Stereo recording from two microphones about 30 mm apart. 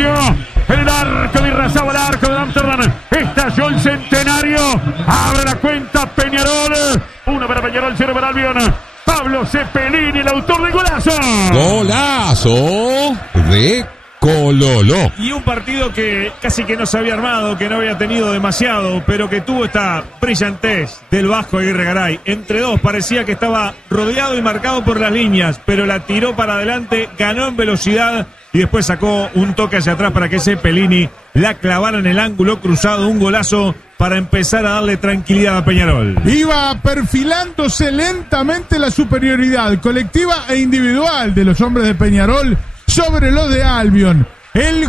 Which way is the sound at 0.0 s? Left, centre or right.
Left.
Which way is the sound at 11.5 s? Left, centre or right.
Centre.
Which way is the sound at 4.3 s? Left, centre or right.
Centre.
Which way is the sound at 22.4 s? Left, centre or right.
Left.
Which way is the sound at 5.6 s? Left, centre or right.
Left.